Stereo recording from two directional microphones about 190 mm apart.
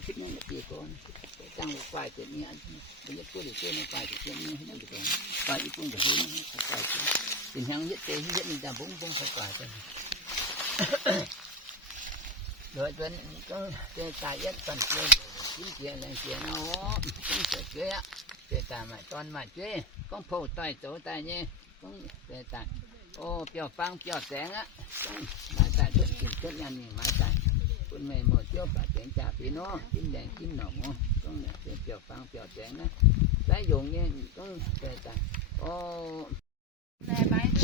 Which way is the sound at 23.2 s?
5° left (ahead or behind).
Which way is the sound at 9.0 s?
30° right (ahead or behind).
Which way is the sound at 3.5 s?
60° left (ahead or behind).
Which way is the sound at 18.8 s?
5° left (ahead or behind).